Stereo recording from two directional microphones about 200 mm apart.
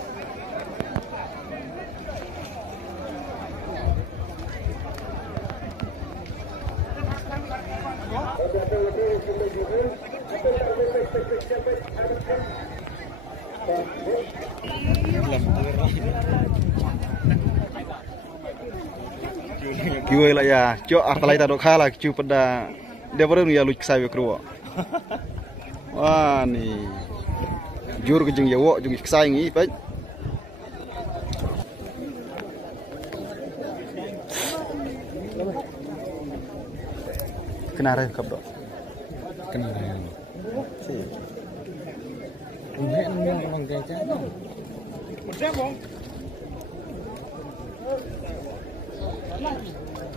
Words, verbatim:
Kue lah ya, cok artalai tado kalah kecil pada dia baru nih ya lucu saya keruak. Wah nih, jur kejeng jawok jeng kesaing ini, baik. Kenara kap dok, kenara. Si, ini yang orang gajah. Macam bong.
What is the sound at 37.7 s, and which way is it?
Speech, 25° left (ahead or behind).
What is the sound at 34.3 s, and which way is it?
Chatter, centre (ahead or behind).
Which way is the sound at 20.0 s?
10° left (ahead or behind).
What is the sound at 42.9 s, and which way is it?
Speech, 60° left (ahead or behind).